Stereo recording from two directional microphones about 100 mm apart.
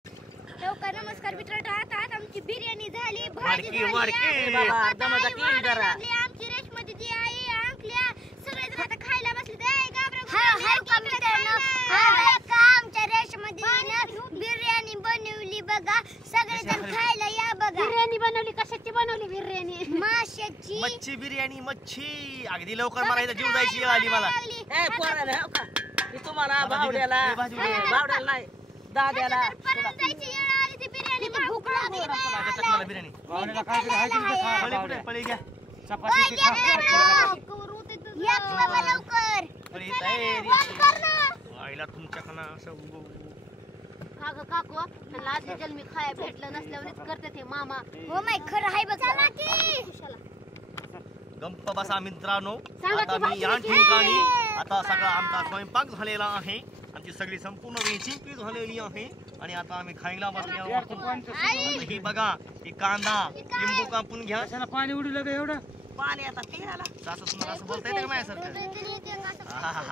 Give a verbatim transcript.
नमस्कार मित्रांनो, आता आता आमची बिर्याणी झाली, भाजी झाली, बाबा दमाचा की जरा आमची रेशमा दीदी आई अंकल्या सगळे जण आता खायला बसले. ए गाबरा हा हा मित्रांनो, हा का आमच्या रेशमा दीदीने बिर्याणी बनवली बघा, सगळे जण खायला या बघा. बिर्याणी बनवली, कशाची बनवली बिर्याणी? माशाची, मच्छी बिर्याणी. मच्छी अगदी लवकर मला इथं जीव जायची आली मला. ए पोराला हो का की तुम्हाला भावड्याला भावड्याला नाही दाद्याला जायची येळ आली ती बिर्याणी भूक लागली मला बिर्याणी भावड्याला काय खायचं पळी कुठे पळी घ्या चपाती खा करू ते तुझं या बाबा लवकर पळी तयारी कर ना आईला तुमच्याकडे असं खा ग काकू लाज जन्मी खाय भेटलं नसल्यावरच करते ते मामा. हो माय खरं आहे बघ. चला की गंप बसा मित्रांनो, आता मी या ठिकाणी आता सगळा आमचा स्वयंपाक झालेला आहे, आमची सगळी संपूर्ण रेसिपी झालेली आहे आणि आता आम्ही खायला बसलो आहोत. ही बघा, ही कांदा लिंबू कापून घ्या. त्याला पाणी उडलं का एवढं पाणी आता पिण्याला सासू तुम्हाला असं बोलता येतं का माझ्यासारखं?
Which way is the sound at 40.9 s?
25° left (ahead or behind).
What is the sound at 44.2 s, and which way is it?
Speech, 10° left (ahead or behind).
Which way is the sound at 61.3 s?
Centre (ahead or behind).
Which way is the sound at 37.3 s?
25° left (ahead or behind).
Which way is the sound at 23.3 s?
Centre (ahead or behind).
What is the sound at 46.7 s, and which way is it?
Speech, 10° left (ahead or behind).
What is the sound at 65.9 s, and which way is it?
Speech, 20° right (ahead or behind).